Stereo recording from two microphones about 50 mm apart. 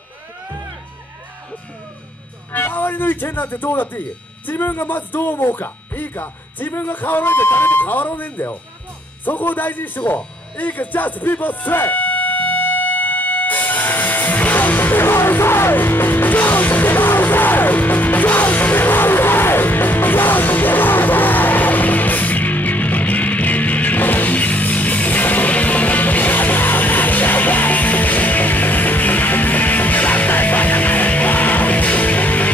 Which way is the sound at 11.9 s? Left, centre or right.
Left.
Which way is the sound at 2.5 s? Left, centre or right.
Left.